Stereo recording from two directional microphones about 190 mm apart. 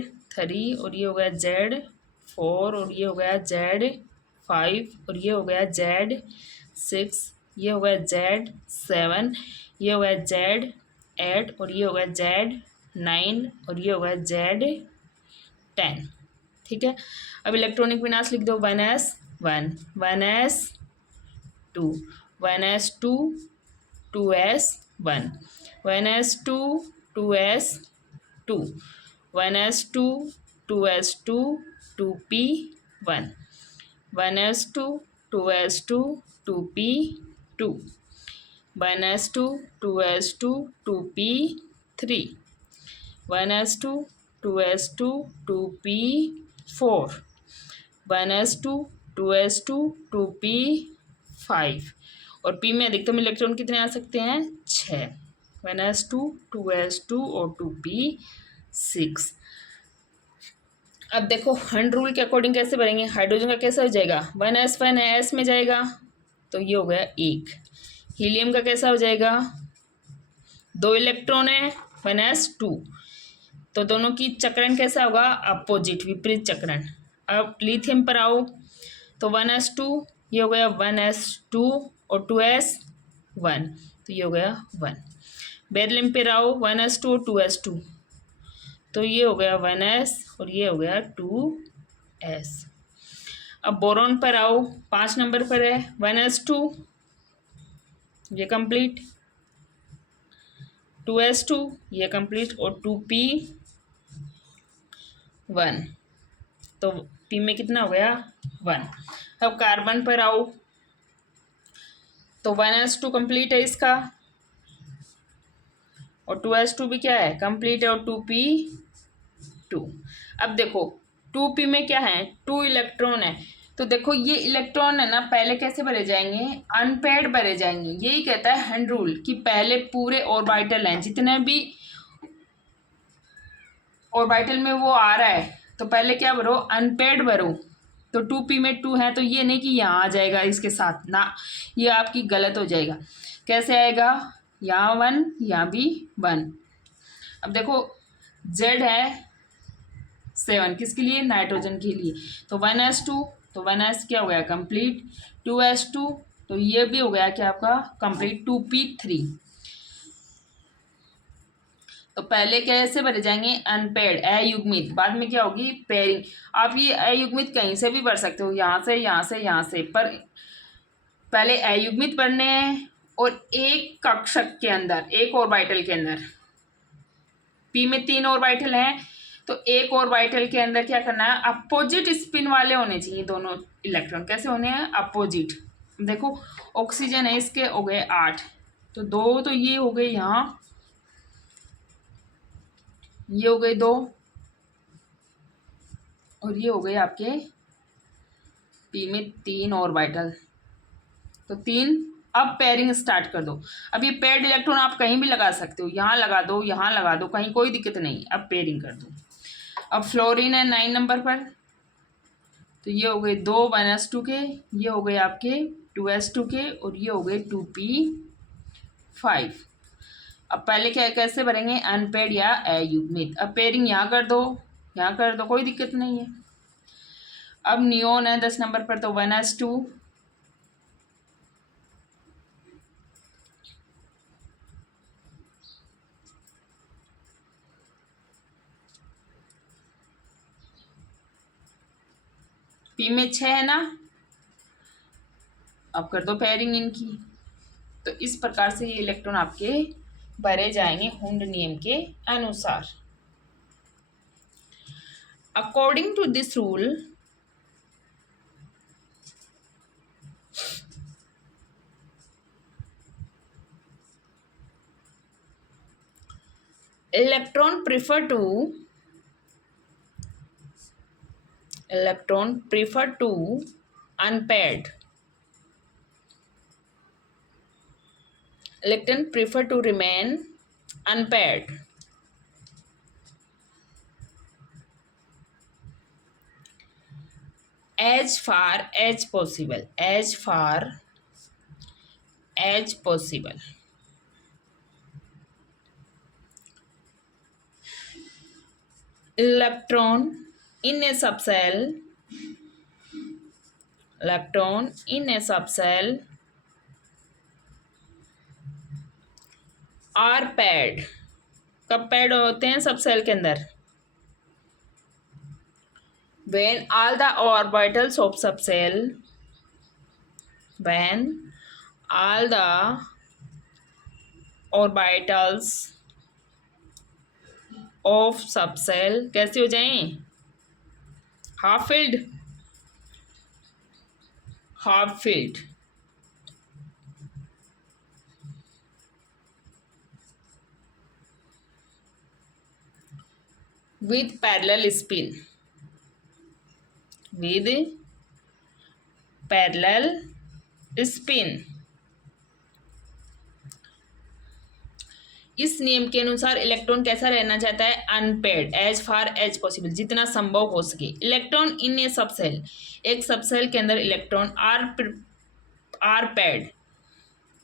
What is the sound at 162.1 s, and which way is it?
A woman's voice, 25° left (ahead or behind).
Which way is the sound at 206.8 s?
15° left (ahead or behind).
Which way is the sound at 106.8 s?
40° left (ahead or behind).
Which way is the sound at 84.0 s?
40° left (ahead or behind).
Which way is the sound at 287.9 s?
35° left (ahead or behind).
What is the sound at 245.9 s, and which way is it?
Speech, 20° left (ahead or behind).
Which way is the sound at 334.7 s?
30° left (ahead or behind).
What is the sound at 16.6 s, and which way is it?
Speech, 30° left (ahead or behind).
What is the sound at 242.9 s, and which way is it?
Speech, 20° left (ahead or behind).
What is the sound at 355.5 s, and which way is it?
Speech, 35° left (ahead or behind).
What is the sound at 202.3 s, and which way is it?
Speech, 20° left (ahead or behind).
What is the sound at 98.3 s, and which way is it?
Speech, 30° left (ahead or behind).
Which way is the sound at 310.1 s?
30° left (ahead or behind).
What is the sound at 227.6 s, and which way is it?
Speech, 25° left (ahead or behind).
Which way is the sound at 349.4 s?
40° left (ahead or behind).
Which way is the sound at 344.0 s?
25° left (ahead or behind).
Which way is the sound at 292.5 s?
30° left (ahead or behind).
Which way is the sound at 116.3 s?
15° left (ahead or behind).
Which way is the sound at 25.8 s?
35° left (ahead or behind).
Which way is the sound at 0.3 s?
40° left (ahead or behind).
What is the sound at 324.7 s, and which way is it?
Speech, 35° left (ahead or behind).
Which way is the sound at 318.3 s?
35° left (ahead or behind).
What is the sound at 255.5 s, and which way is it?
Speech, 40° left (ahead or behind).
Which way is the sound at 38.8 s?
30° left (ahead or behind).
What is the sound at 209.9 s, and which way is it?
Speech, 25° left (ahead or behind).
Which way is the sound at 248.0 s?
20° left (ahead or behind).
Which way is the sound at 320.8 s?
40° left (ahead or behind).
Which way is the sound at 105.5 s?
40° left (ahead or behind).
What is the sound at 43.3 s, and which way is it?
Speech, 30° left (ahead or behind).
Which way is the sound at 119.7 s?
10° left (ahead or behind).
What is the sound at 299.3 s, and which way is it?
Speech, 35° left (ahead or behind).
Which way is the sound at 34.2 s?
35° left (ahead or behind).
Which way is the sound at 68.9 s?
35° left (ahead or behind).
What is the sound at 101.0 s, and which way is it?
Speech, 35° left (ahead or behind).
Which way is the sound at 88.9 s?
40° left (ahead or behind).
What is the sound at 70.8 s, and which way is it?
Speech, 35° left (ahead or behind).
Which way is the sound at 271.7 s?
30° left (ahead or behind).